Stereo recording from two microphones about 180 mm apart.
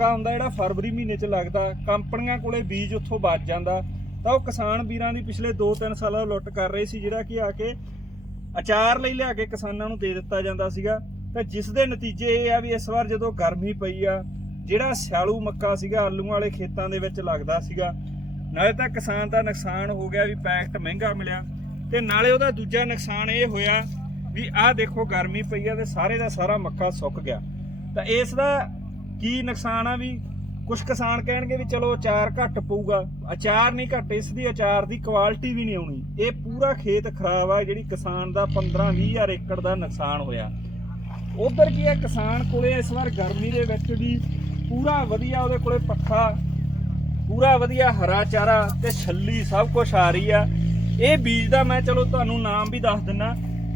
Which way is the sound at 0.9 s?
45° right (ahead or behind).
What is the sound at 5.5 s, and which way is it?
Speech, 25° right (ahead or behind).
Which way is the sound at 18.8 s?
90° right.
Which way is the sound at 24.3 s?
75° right (ahead or behind).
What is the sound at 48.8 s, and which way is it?
Music, centre (ahead or behind).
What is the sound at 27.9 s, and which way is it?
Speech, 5° right (ahead or behind).